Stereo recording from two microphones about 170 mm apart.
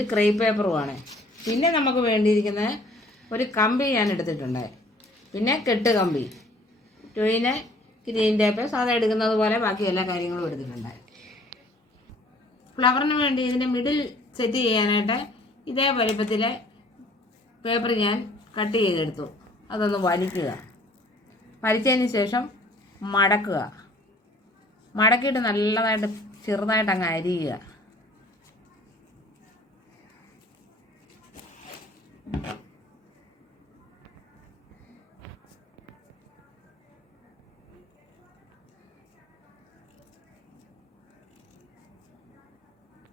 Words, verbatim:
Crepe പേപ്പറുമാണ്. പിന്നെ നമുക്ക് വേണ്ടിയിരിക്കുന്ന ഒരു കമ്പി ഞാൻ എടുത്തിട്ടുണ്ട്, പിന്നെ കെട്ട് കമ്പി, ടോയിന് ഗ്രീൻ ടേപ്പ് സാധാ എടുക്കുന്നത് പോലെ ബാക്കി എല്ലാ കാര്യങ്ങളും എടുത്തിട്ടുണ്ട്. ഫ്ലവറിന് വേണ്ടി ഇതിൻ്റെ മിഡിൽ സെറ്റ് ചെയ്യാനായിട്ട് ഇതേ വലിപ്പത്തിൽ പേപ്പർ ഞാൻ കട്ട് ചെയ്തെടുത്തു. അതൊന്ന് വലിക്കുക, വലിച്ചതിന് ശേഷം മടക്കുക, മടക്കിയിട്ട് നല്ലതായിട്ട് ചെറുതായിട്ട് അങ്ങ് അരിയുക.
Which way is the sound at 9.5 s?
15° left (ahead or behind).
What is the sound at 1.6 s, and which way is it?
A woman's voice, 25° left (ahead or behind).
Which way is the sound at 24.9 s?
25° left (ahead or behind).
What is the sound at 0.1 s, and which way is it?
Speech, centre (ahead or behind).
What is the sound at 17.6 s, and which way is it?
A woman's voice, 30° left (ahead or behind).